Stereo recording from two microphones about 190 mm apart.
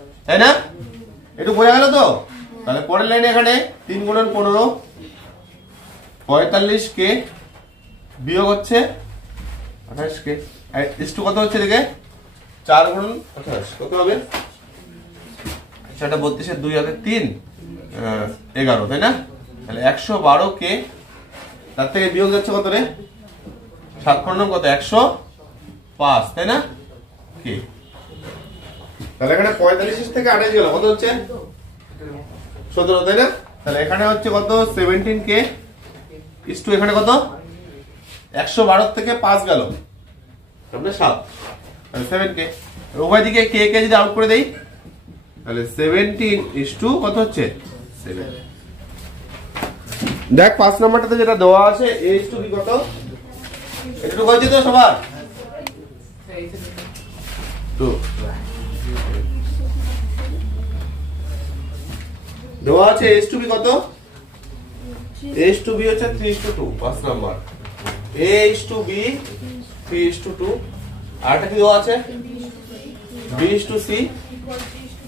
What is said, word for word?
তাই না? একটু বোঝা গেল তো? তাহলে পরের লাইনে এখানে তিন গুণন পনেরো, পঁয়তাল্লিশ কে বিয়োগ হচ্ছে আঠাশ কে, ইস্টু কত হচ্ছে এদিকে চার গুণন আঠাশ, কত হবে সেটা বত্রিশের দুই হাতে তিন এগারো, তাই না? তাহলে একশো বারো কে তার থেকে বিয়োগ যাচ্ছে কত রে, সাত খন্ডন কত একশো পাঁচ, তাই না? কে তাহলে এখানে পঁয়তাল্লিশ থেকে আঠাশ গেল কত হচ্ছে সতেরো, তাই না? তাহলে এখানে হচ্ছে কত সেভেন্টিন কে ইস্টু এখানে কত একশো বারো থেকে পাঁচ গেল সাত, তাহলে সেভেন কে। উভয় দিকে কে কে যদি আউট করে দেই তাহলে সেভেন্টিন ইস্টু কত হচ্ছে সেভেন। দেখ পাঁচ নাম্বারটাতে যেটা দেওয়া আছে এ ইস্টু বি কত, একটু হয়েছে তো সবার? তো দেওয়া আছে এ ইস্টু বি কত, এ ইস্টু বি হচ্ছে থ্রি ইস্টু টু, পাঁচ number A is to B three is to two, আর একটা কি দেওয়া আছে বি ইস্টু সি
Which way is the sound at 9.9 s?
5° left (ahead or behind).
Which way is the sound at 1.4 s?
10° left (ahead or behind).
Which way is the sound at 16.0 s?
5° left (ahead or behind).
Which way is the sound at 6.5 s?
10° left (ahead or behind).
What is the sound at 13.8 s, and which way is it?
Speech, 50° left (ahead or behind).